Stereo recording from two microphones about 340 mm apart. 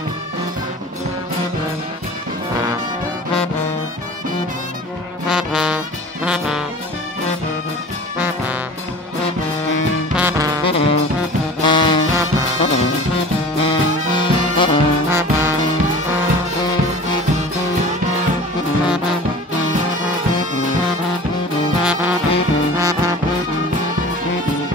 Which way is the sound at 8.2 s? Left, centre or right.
Centre.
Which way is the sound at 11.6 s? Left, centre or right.
Centre.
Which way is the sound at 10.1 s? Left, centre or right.
Centre.